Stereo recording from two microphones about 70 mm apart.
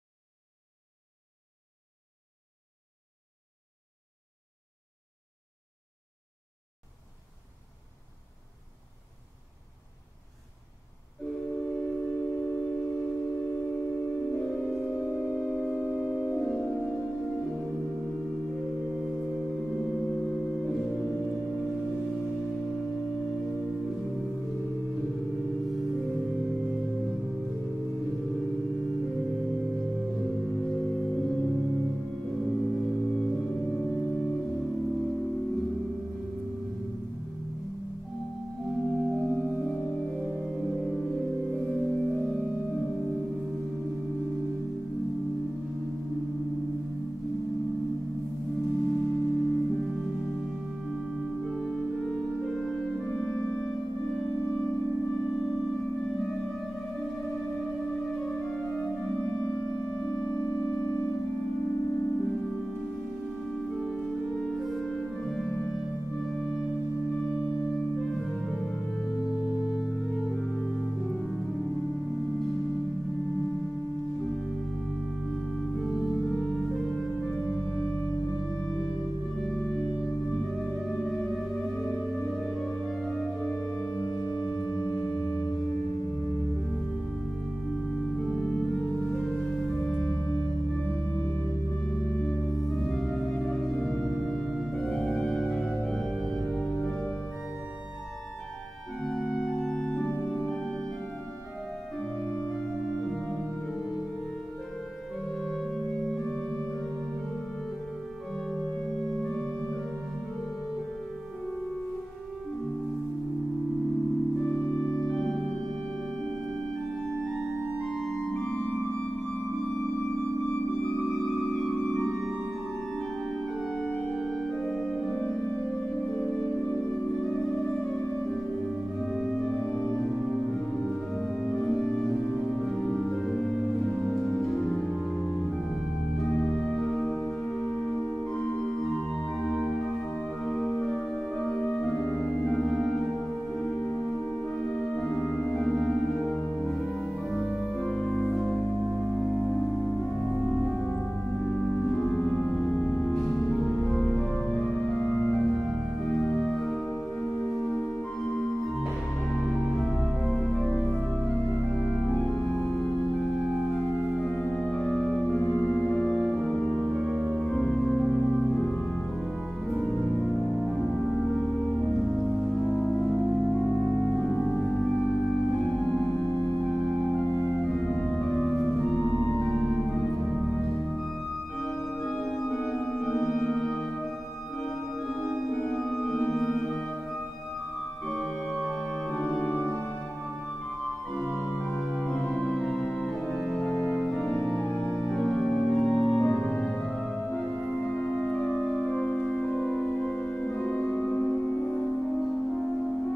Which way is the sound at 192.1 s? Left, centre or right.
Centre.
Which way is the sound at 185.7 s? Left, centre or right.
Centre.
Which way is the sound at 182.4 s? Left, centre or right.
Centre.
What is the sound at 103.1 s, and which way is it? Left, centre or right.
Organ, centre.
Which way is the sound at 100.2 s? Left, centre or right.
Centre.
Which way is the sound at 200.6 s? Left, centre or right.
Left.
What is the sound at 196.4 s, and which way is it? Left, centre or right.
Music, centre.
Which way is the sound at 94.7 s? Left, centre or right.
Centre.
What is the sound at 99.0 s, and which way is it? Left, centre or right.
Organ, centre.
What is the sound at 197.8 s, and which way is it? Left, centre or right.
Music, centre.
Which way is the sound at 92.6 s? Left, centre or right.
Centre.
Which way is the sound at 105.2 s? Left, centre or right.
Centre.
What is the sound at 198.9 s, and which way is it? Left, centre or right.
Music, centre.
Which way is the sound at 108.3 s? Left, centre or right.
Centre.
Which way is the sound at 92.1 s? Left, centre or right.
Centre.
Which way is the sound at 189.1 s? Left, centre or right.
Centre.